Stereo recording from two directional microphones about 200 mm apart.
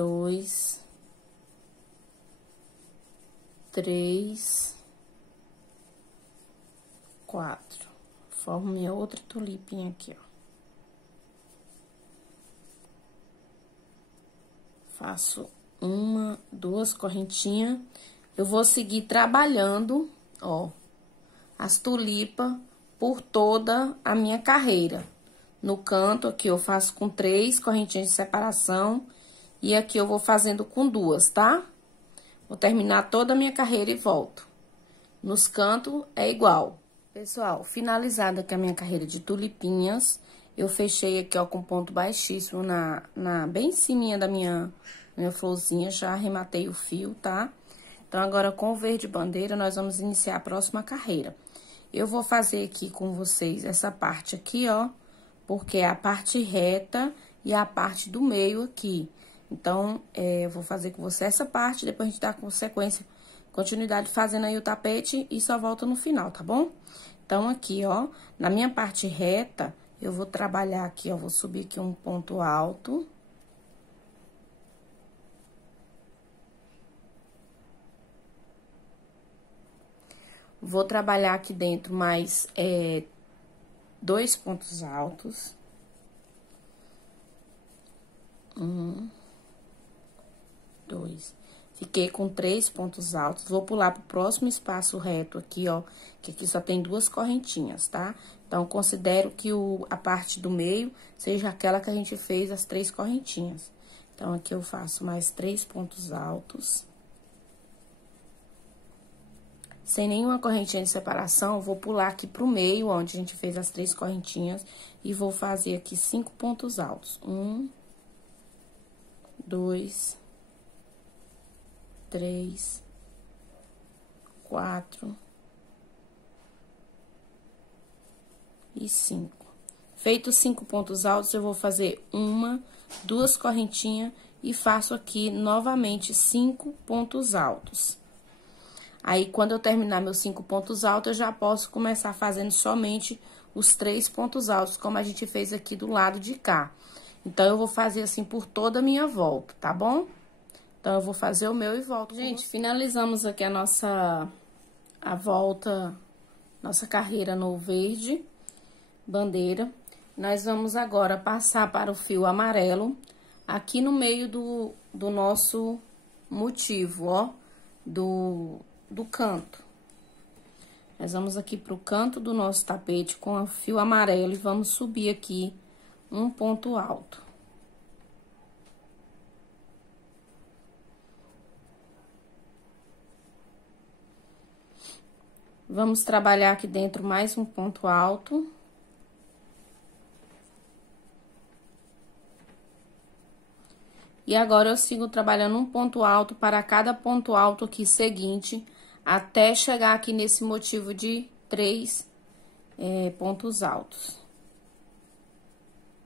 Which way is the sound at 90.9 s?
25° left (ahead or behind).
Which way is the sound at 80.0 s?
15° left (ahead or behind).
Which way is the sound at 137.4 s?
25° left (ahead or behind).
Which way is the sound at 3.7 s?
20° left (ahead or behind).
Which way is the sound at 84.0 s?
20° left (ahead or behind).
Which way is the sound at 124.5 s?
25° left (ahead or behind).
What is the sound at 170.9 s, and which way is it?
A woman's voice, 25° left (ahead or behind).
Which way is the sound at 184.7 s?
25° left (ahead or behind).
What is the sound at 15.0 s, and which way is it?
Speech, 25° left (ahead or behind).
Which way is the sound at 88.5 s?
20° left (ahead or behind).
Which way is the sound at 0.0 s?
20° left (ahead or behind).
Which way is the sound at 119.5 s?
25° left (ahead or behind).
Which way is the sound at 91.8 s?
20° left (ahead or behind).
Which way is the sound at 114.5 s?
25° left (ahead or behind).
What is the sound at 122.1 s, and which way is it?
Speech, 20° left (ahead or behind).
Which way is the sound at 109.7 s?
20° left (ahead or behind).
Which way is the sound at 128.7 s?
25° left (ahead or behind).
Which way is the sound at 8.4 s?
20° left (ahead or behind).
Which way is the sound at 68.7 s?
20° left (ahead or behind).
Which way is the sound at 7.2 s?
20° left (ahead or behind).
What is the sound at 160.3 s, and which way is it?
A woman's voice, 15° left (ahead or behind).